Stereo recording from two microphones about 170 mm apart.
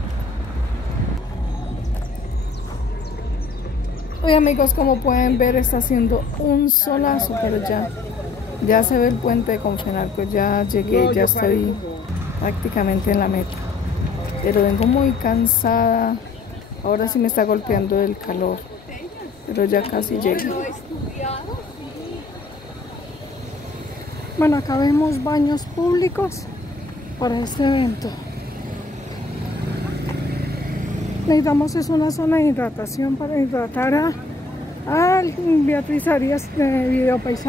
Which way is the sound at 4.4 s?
50° left (ahead or behind).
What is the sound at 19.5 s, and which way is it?
Speech, 55° left (ahead or behind).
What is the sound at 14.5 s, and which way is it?
Speech, 55° left (ahead or behind).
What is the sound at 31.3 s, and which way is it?
Speech, 20° left (ahead or behind).